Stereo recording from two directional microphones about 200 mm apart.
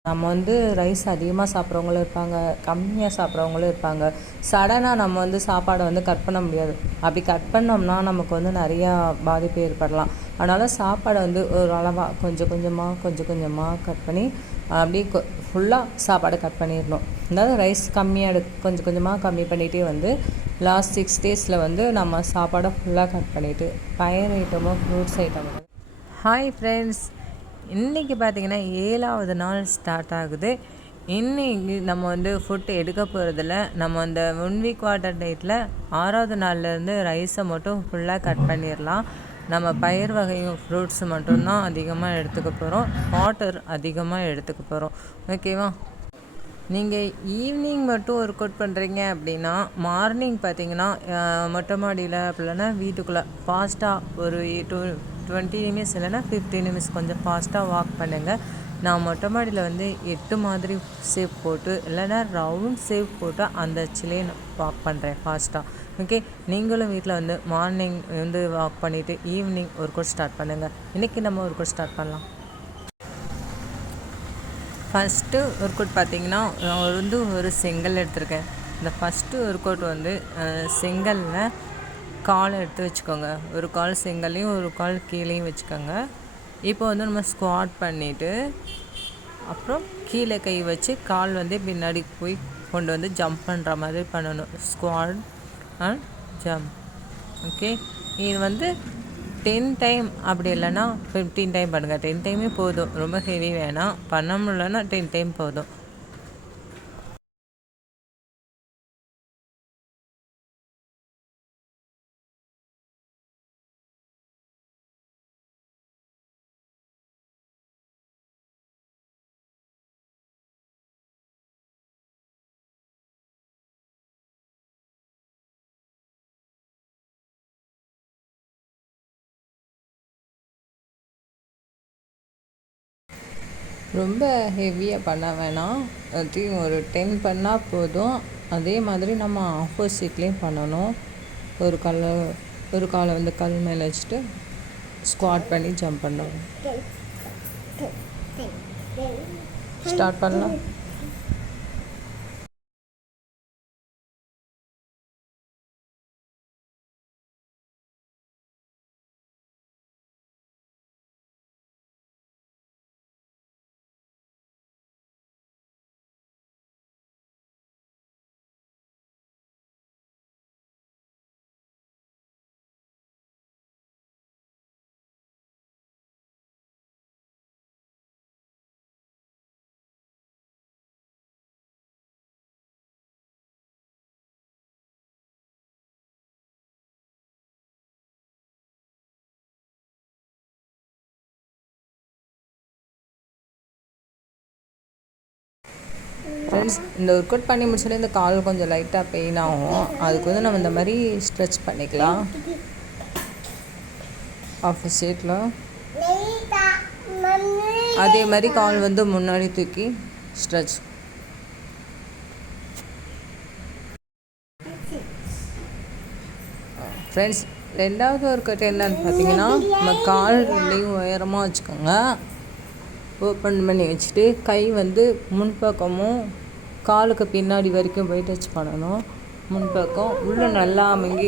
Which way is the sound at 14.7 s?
20° right (ahead or behind).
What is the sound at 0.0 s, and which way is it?
Speech, 15° right (ahead or behind).